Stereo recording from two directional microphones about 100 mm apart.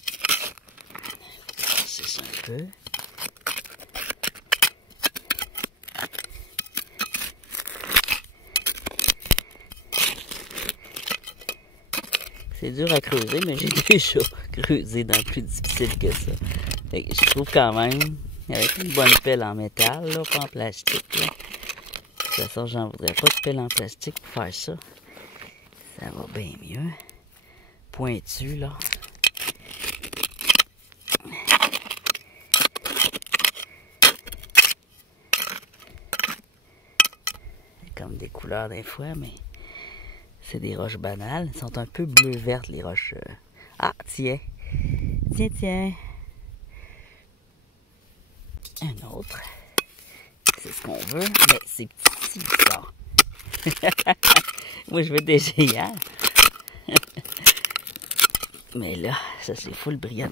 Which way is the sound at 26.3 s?
25° left (ahead or behind).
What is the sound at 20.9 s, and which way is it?
Speech, 10° left (ahead or behind).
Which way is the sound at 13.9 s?
35° left (ahead or behind).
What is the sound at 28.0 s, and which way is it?
Speech, 30° left (ahead or behind).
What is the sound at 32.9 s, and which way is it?
Scissors, 20° left (ahead or behind).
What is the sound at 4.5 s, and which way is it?
Scissors, 5° left (ahead or behind).